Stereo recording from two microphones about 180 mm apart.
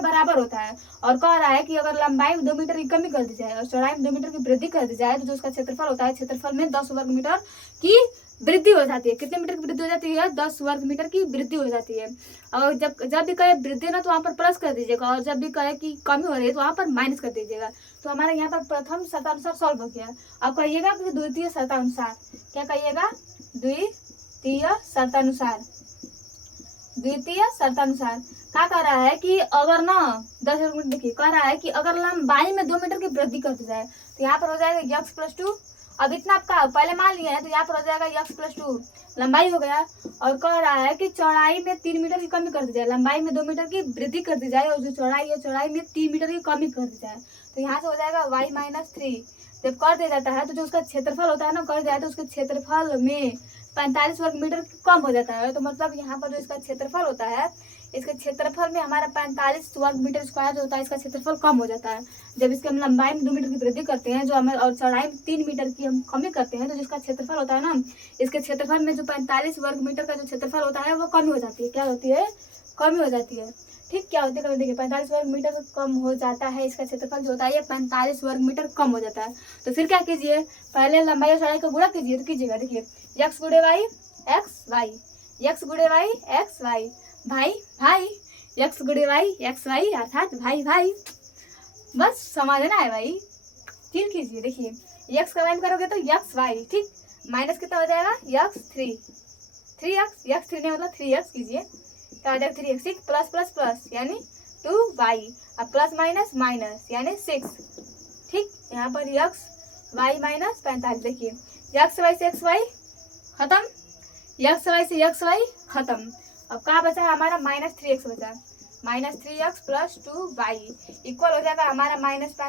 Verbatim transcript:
बराबर होता है। और कह रहा है कि अगर लंबाई में दो मीटर की कमी कर दी जाए और चौड़ाई में दो मीटर की वृद्धि कर दी जाए तो जो उसका क्षेत्रफल होता है, क्षेत्रफल में दस वर्ग मीटर की वृद्धि हो जाती है। कितने मीटर की वृद्धि हो जाती है? दस वर्ग मीटर की वृद्धि हो जाती है। और जब जब भी कहे वृद्धि ना तो वहाँ पर प्लस कर दीजिएगा, और जब भी कहे कि कमी हो रही है तो वहाँ पर माइनस कर दीजिएगा। तो हमारे यहाँ पर प्रथम शर्तानुसार सॉल्व हो गया। अब कहिएगा कि द्वितीय शर्तानुसार, क्या कहिएगा? द्वितीय शर्तानुसार। द्वितीय शर्तानुसार क्या कह रहा है कि अगर ना दस मिनट देखिए, कह रहा है कि अगर लंबाई में दो मीटर की वृद्धि कर दी जाए तो यहाँ पर हो जाएगा एक्स प्लस टू। अब इतना आपका पहले मान लिया है तो यहाँ पर हो जाएगा एक्स प्लस टू, लंबाई हो गया। और कह रहा है कि चौड़ाई में तीन मीटर की कमी कर दी जाए, लंबाई में दो मीटर की वृद्धि कर दी जाए और जो चौड़ाई है चौड़ाई में तीन मीटर की कमी कर दी जाए। तो यहाँ से हो जाएगा वाई माइनस थ्री। जब कर दिया जाता है तो जो उसका क्षेत्रफल होता है ना, कर दिया है तो उसके क्षेत्रफल में पैंतालीस वर्ग मीटर कम हो जाता है। तो मतलब यहाँ पर जो इसका क्षेत्रफल होता है, इसके क्षेत्रफल में हमारा पैंतालीस वर्ग मीटर स्क्वायर जो होता है इसका क्षेत्रफल कम हो जाता है। जब इसके हम लंबाई में दो मीटर की वृद्धि करते हैं जो हमें और चौड़ाई में तीन मीटर की हम कमी करते हैं तो जिसका क्षेत्रफल होता है ना, इसके क्षेत्रफल में जो पैंतालीस वर्ग मीटर का जो क्षेत्रफल होता है वो कमी हो जाती है। क्या होती है? कमी हो जाती है। ठीक, क्या होती है? देखिए पैंतालीस वर्ग मीटर कम हो जाता है, इसका क्षेत्रफल जो होता है ये पैंतालीस वर्ग मीटर कम हो जाता है। तो फिर क्या कीजिए? पहले लंबाई और चौड़ाई का गुणा कीजिए। तो कीजिएगा, देखिए एक्स गुणे वाई एक्स वाई, एक्स गुणे वाई एक्स वाई, भाई भाई, एक्स गुणे वाई एक्स वाई अर्थात भाई भाई। बस समझना है भाई। फिर कीजिए, देखिए एक्स का वाई करोगे तो एक्स वाई, ठीक, माइनस कितना हो जाएगा? X three, three x, x three नहीं मतलब थ्री एक्स कीजिए, क्या हो जाएगा? Three x, six plus plus plus यानी टू वाई, अब प्लस माइनस माइनस यानी सिक्स। ठीक, यहाँ पर एक्स वाई माइनस पैंतालीस। देखिए एक्स वाई से एक्स वाई खत्म, एक्स वाई से एक्स वाई खत्म। अब क्या बचा है हमारा? माइनस थ्री एक्स बचा, minus three x plus two Y equal हो जाएगा हमारा माइनस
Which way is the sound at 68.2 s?
Centre (ahead or behind).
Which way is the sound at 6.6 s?
10° right (ahead or behind).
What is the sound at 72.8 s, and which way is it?
Speech, 15° left (ahead or behind).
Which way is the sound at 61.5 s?
5° right (ahead or behind).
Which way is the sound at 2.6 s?
5° right (ahead or behind).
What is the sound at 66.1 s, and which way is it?
Speech, centre (ahead or behind).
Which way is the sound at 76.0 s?
15° left (ahead or behind).